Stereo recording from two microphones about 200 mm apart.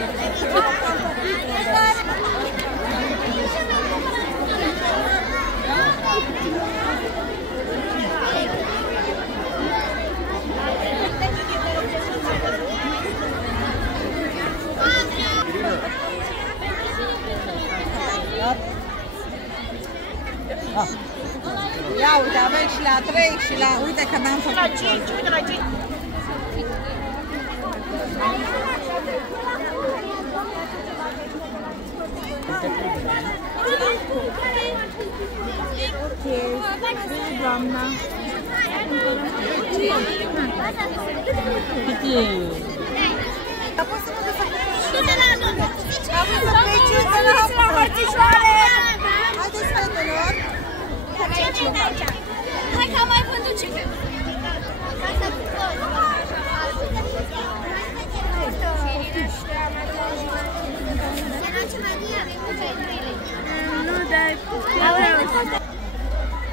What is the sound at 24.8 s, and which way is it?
Speech, 35° right (ahead or behind).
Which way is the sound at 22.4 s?
45° right (ahead or behind).